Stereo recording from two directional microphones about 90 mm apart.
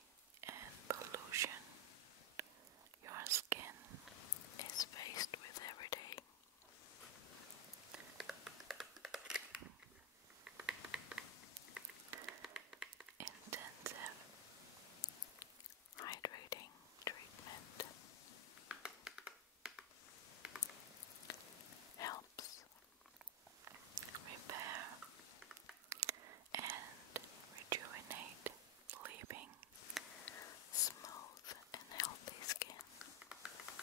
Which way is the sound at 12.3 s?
5° right (ahead or behind).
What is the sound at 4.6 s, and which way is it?
Whispering, 45° left (ahead or behind).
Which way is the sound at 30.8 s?
40° left (ahead or behind).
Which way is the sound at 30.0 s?
Centre (ahead or behind).